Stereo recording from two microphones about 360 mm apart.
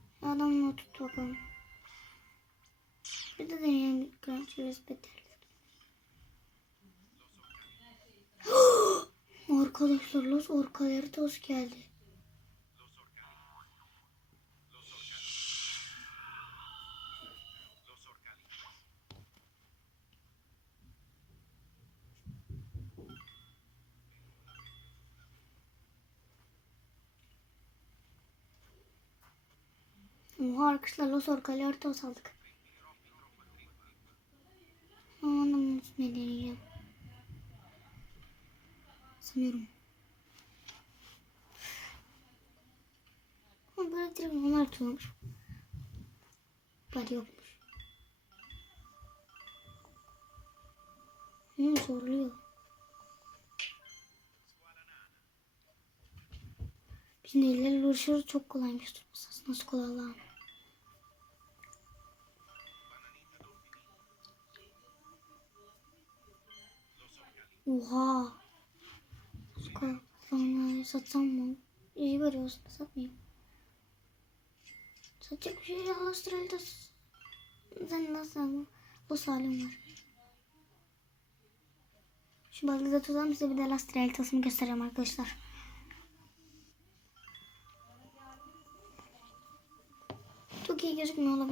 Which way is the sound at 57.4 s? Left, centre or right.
Centre.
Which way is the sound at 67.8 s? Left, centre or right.
Centre.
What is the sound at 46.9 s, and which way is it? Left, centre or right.
Speech, centre.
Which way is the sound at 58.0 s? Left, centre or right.
Centre.